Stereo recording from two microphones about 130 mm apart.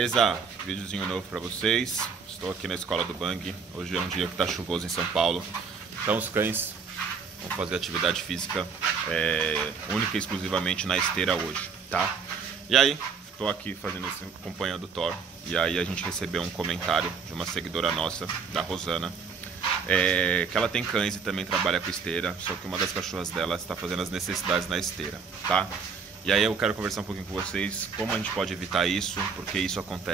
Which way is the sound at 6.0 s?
15° right (ahead or behind).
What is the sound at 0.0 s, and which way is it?
Speech, 5° left (ahead or behind).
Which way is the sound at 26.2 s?
Centre (ahead or behind).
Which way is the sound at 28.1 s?
5° left (ahead or behind).